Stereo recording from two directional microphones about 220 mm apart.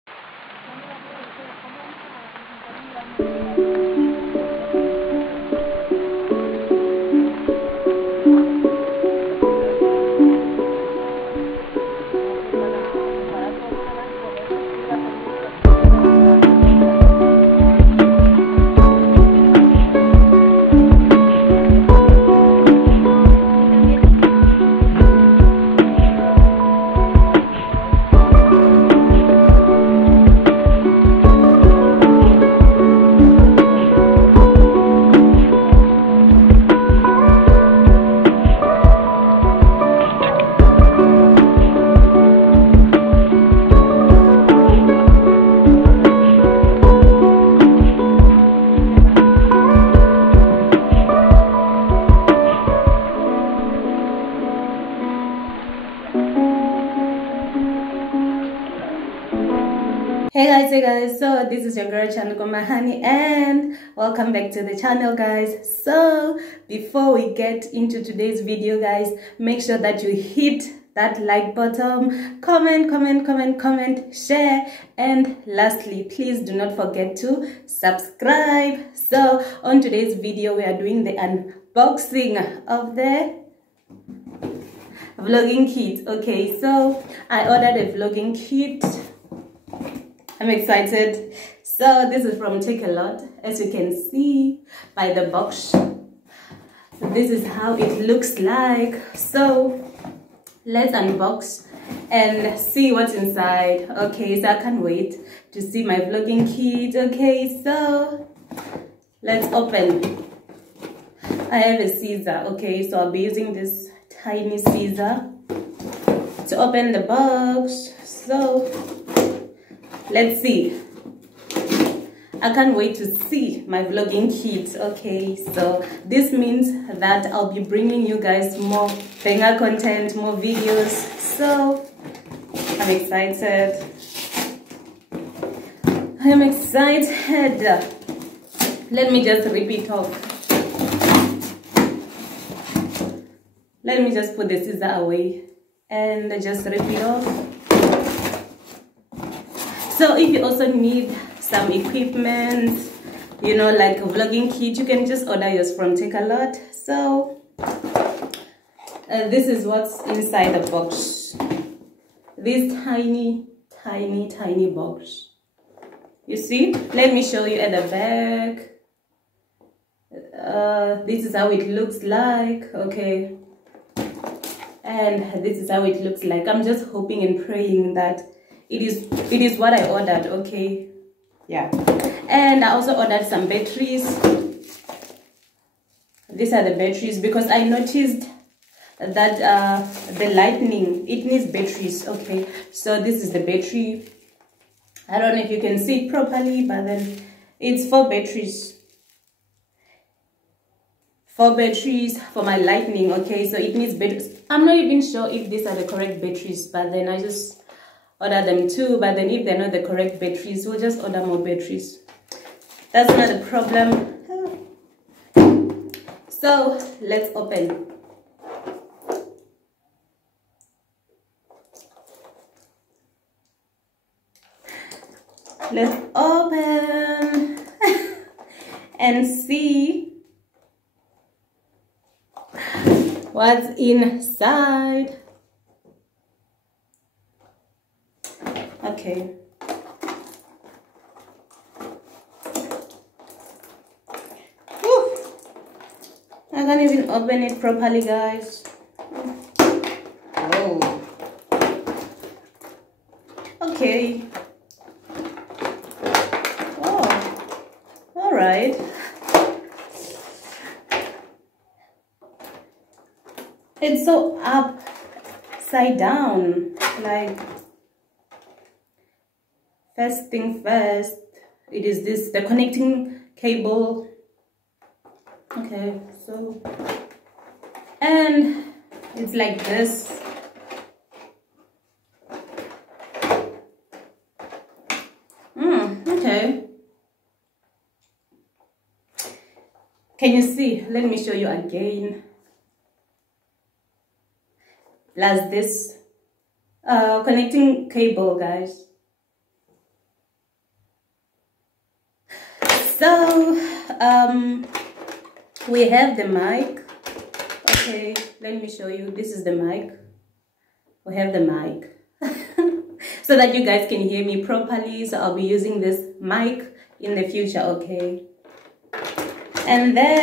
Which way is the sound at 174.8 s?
15° right (ahead or behind).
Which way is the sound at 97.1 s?
15° right (ahead or behind).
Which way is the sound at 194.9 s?
15° right (ahead or behind).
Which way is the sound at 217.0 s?
15° right (ahead or behind).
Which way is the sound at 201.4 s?
15° right (ahead or behind).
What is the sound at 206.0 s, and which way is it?
A woman's voice, 15° right (ahead or behind).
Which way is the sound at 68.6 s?
15° right (ahead or behind).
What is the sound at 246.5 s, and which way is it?
A woman's voice, 10° right (ahead or behind).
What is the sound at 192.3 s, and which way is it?
A woman's voice, 15° right (ahead or behind).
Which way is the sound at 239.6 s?
5° left (ahead or behind).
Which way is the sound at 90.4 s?
10° right (ahead or behind).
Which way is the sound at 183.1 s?
15° right (ahead or behind).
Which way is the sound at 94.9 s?
15° right (ahead or behind).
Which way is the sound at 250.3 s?
10° left (ahead or behind).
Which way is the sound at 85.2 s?
15° right (ahead or behind).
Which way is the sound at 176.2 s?
15° right (ahead or behind).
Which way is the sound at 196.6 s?
15° right (ahead or behind).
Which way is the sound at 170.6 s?
15° right (ahead or behind).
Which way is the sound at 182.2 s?
15° right (ahead or behind).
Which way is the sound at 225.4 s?
10° right (ahead or behind).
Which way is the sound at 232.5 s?
15° right (ahead or behind).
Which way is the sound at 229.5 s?
55° right (ahead or behind).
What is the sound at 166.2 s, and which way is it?
Speech, 10° right (ahead or behind).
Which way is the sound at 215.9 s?
15° right (ahead or behind).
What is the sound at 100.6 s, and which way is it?
Speech, 15° right (ahead or behind).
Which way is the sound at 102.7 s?
15° right (ahead or behind).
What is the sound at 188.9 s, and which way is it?
A woman's voice, 15° right (ahead or behind).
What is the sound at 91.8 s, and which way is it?
Speech, 15° right (ahead or behind).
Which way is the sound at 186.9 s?
15° right (ahead or behind).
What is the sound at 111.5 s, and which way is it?
Speech, 15° right (ahead or behind).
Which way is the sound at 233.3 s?
20° right (ahead or behind).